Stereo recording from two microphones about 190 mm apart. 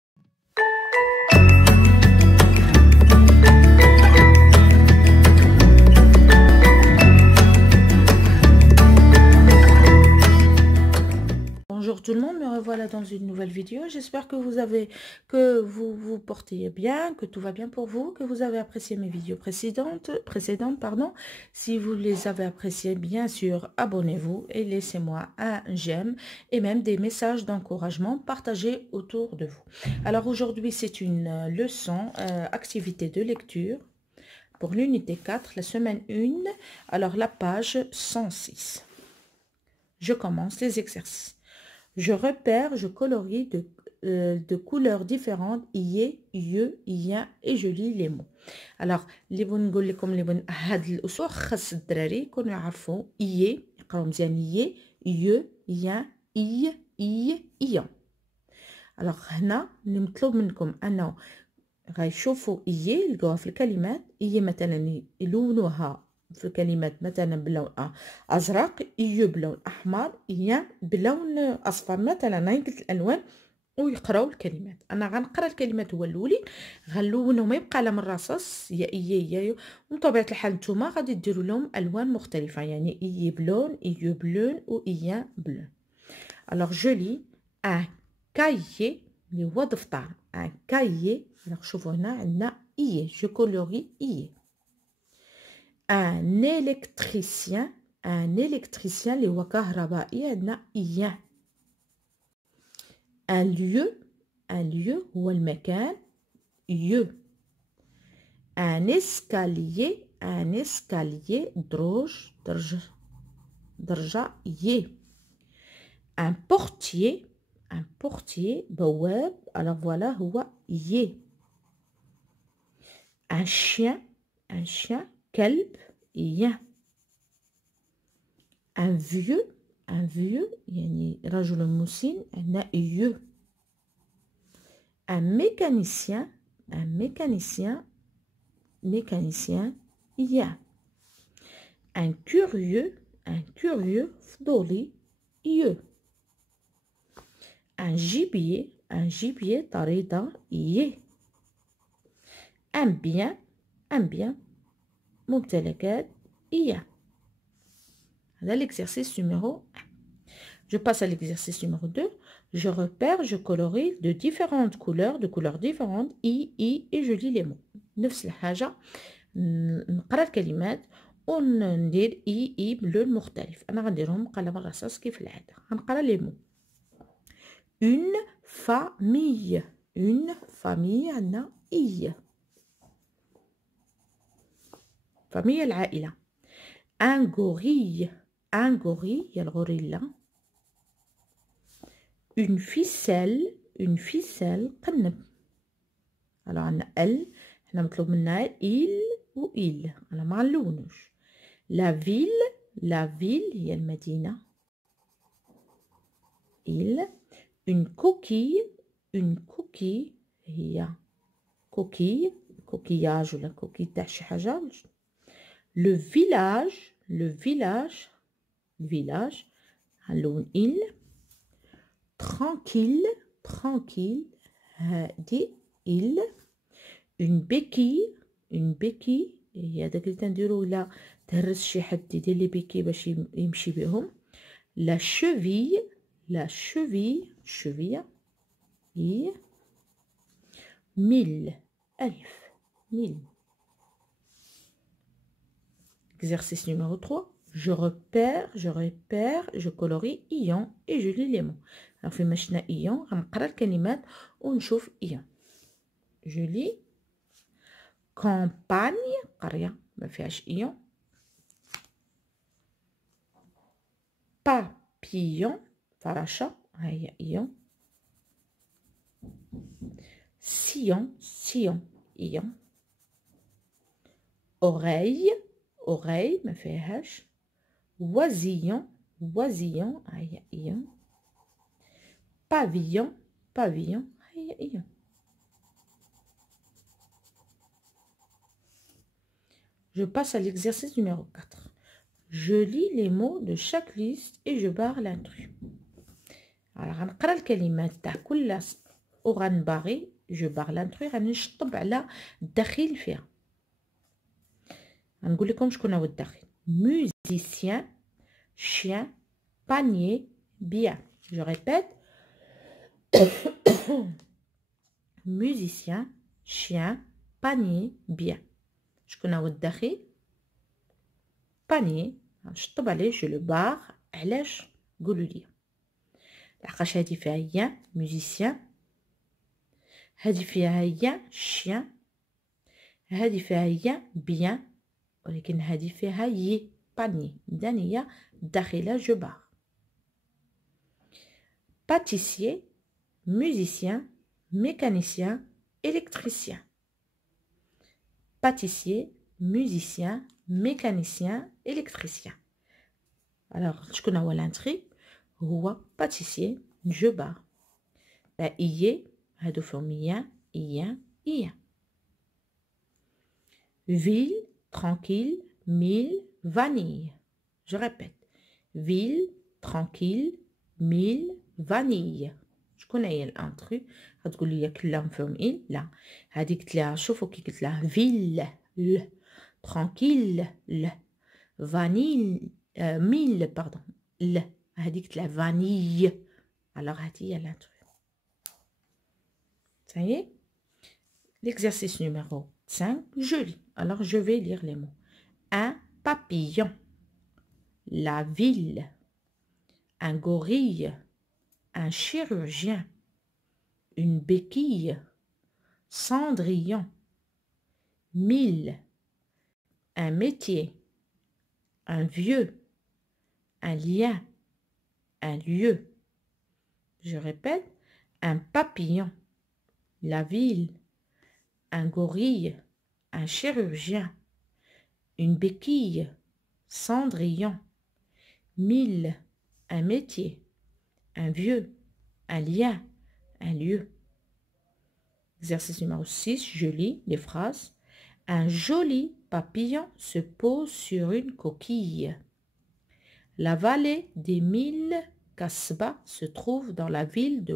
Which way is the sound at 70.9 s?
20° right (ahead or behind).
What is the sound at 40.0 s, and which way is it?
Speech, centre (ahead or behind).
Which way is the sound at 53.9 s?
20° right (ahead or behind).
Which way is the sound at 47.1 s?
25° right (ahead or behind).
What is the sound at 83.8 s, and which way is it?
Speech, 5° right (ahead or behind).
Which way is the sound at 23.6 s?
Centre (ahead or behind).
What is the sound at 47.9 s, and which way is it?
Speech, 10° right (ahead or behind).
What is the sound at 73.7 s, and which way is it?
Speech, centre (ahead or behind).